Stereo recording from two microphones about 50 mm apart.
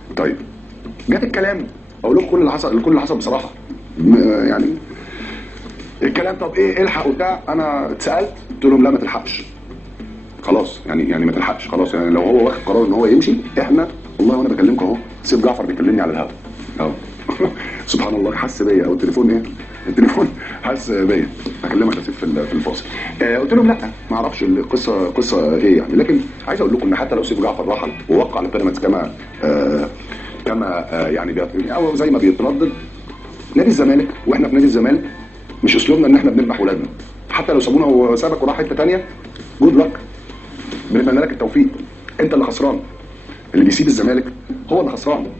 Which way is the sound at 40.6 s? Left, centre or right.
Left.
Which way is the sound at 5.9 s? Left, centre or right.
Left.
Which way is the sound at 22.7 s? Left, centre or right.
Left.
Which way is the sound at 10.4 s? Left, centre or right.
Left.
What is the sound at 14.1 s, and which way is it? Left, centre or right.
Speech, left.